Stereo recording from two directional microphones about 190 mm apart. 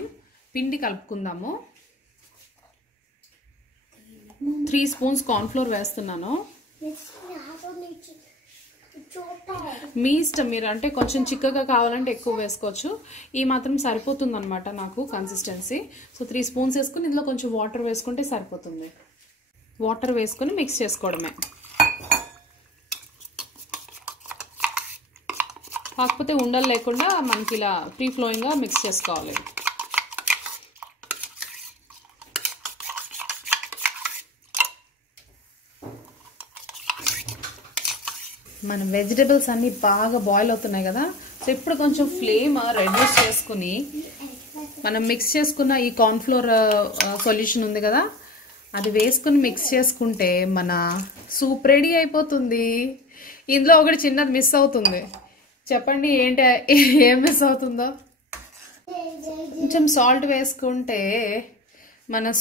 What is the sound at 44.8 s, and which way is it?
A woman's voice, 55° left (ahead or behind).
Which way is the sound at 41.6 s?
40° left (ahead or behind).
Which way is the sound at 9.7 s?
40° left (ahead or behind).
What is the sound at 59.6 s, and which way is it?
A woman's voice, 40° left (ahead or behind).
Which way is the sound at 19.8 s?
35° left (ahead or behind).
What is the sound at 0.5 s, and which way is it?
A woman's voice, 50° left (ahead or behind).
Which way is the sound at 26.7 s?
35° left (ahead or behind).